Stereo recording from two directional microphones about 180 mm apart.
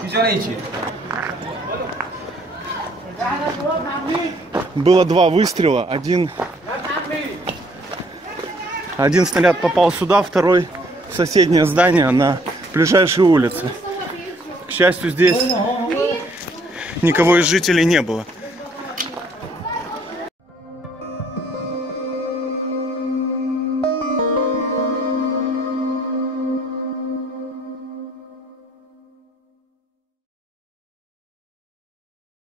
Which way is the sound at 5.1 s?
35° right (ahead or behind).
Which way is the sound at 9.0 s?
20° right (ahead or behind).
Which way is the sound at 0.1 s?
60° right (ahead or behind).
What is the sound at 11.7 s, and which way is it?
Speech, 10° right (ahead or behind).